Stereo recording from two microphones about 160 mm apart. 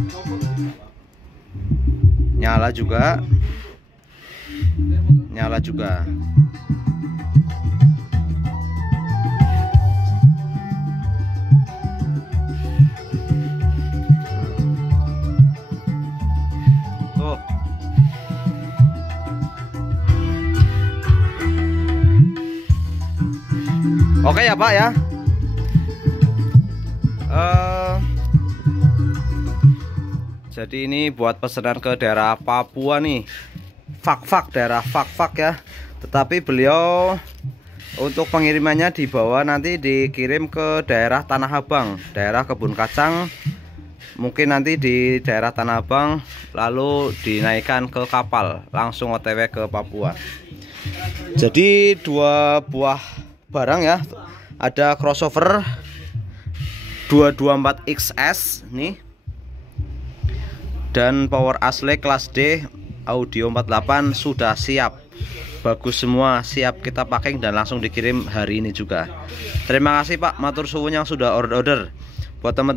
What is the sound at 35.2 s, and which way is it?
Speech, 15° right (ahead or behind).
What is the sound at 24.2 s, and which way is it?
Speech, 5° right (ahead or behind).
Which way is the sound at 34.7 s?
Centre (ahead or behind).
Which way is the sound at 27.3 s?
10° right (ahead or behind).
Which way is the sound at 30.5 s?
5° right (ahead or behind).